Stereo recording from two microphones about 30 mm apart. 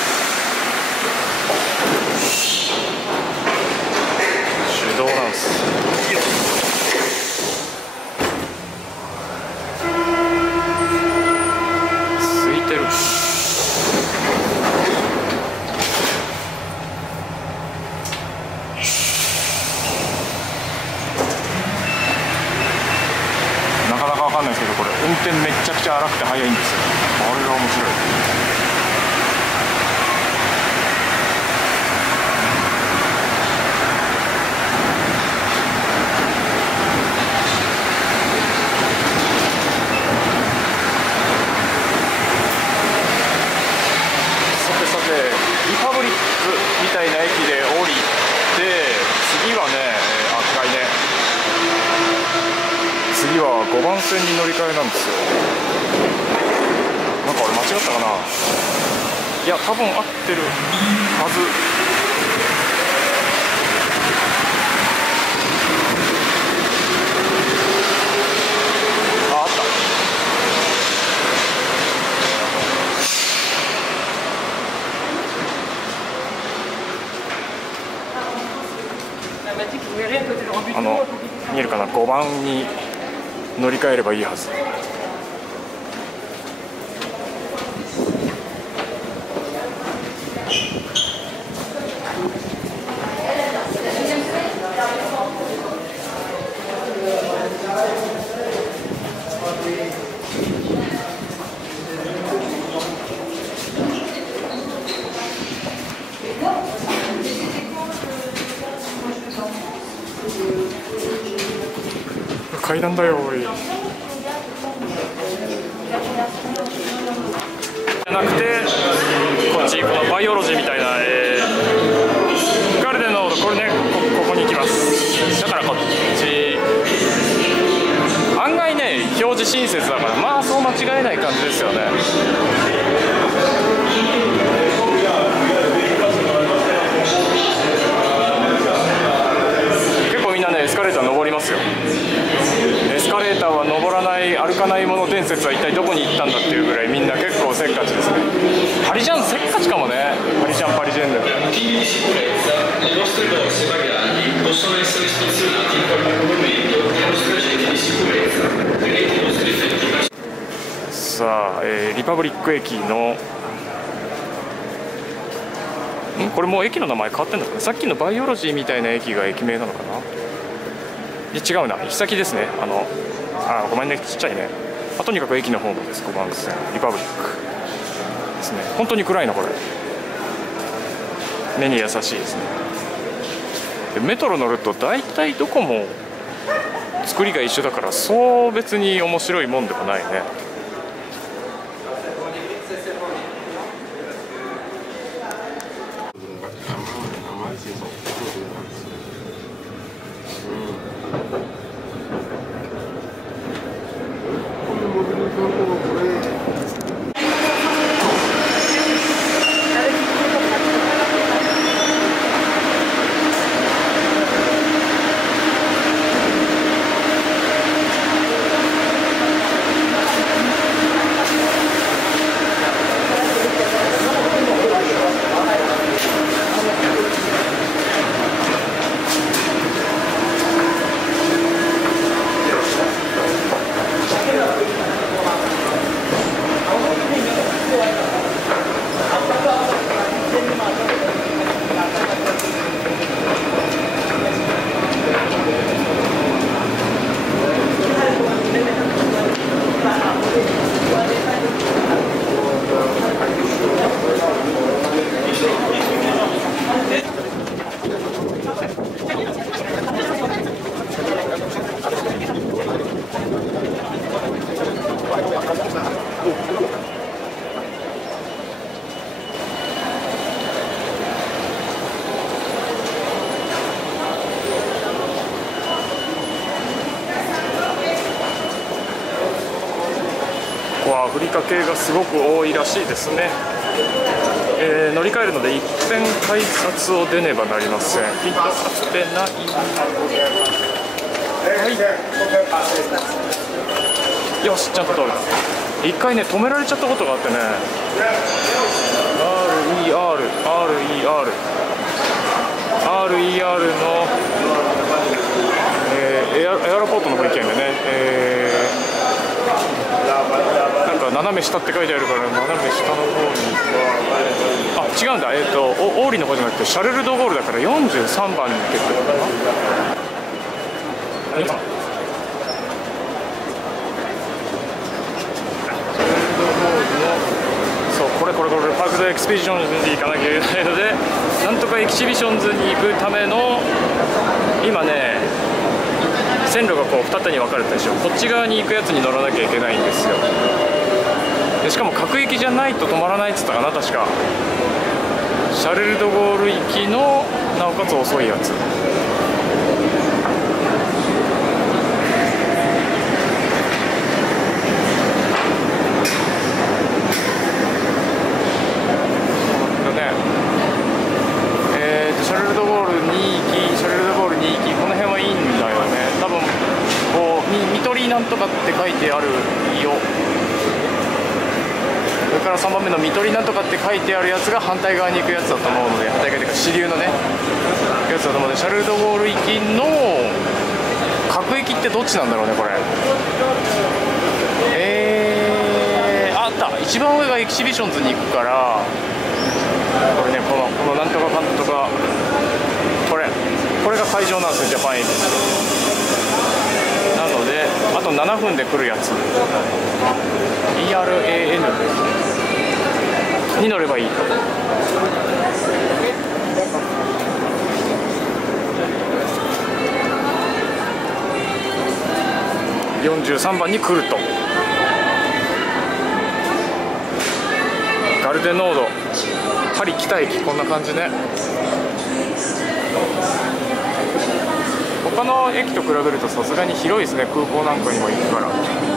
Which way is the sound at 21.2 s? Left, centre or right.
Centre.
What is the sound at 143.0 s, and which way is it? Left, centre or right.
A man's voice, centre.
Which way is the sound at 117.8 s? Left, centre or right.
Centre.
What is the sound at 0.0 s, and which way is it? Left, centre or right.
Train, centre.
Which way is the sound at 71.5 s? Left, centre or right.
Centre.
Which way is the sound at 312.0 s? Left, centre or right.
Centre.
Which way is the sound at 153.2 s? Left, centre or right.
Centre.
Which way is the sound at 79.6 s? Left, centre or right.
Centre.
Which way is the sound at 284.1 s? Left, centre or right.
Centre.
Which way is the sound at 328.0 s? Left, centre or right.
Centre.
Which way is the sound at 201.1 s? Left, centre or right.
Centre.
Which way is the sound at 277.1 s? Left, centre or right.
Centre.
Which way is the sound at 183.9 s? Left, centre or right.
Centre.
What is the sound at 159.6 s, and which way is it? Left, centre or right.
A man's voice, centre.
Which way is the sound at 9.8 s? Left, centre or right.
Centre.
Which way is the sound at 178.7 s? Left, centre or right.
Centre.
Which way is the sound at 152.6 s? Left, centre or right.
Centre.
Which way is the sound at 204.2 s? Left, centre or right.
Centre.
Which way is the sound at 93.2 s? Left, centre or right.
Centre.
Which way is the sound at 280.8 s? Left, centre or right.
Centre.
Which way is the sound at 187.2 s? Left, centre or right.
Centre.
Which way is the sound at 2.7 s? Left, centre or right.
Centre.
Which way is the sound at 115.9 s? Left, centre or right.
Centre.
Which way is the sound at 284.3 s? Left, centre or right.
Centre.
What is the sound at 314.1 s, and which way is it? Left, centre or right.
Speech, centre.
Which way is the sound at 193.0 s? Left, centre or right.
Centre.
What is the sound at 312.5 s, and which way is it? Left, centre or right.
Speech, centre.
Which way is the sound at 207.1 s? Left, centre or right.
Centre.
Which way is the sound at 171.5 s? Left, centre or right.
Centre.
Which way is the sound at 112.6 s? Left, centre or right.
Centre.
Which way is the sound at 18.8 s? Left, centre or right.
Centre.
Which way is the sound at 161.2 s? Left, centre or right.
Centre.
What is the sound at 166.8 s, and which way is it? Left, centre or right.
Speech, centre.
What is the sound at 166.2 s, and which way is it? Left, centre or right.
A man's voice, centre.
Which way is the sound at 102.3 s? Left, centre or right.
Centre.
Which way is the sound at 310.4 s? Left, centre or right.
Centre.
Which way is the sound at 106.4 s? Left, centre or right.
Centre.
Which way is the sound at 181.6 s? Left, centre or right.
Centre.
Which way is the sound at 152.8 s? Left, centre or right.
Left.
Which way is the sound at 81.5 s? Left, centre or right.
Centre.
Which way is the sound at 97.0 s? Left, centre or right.
Centre.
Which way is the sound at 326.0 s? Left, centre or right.
Centre.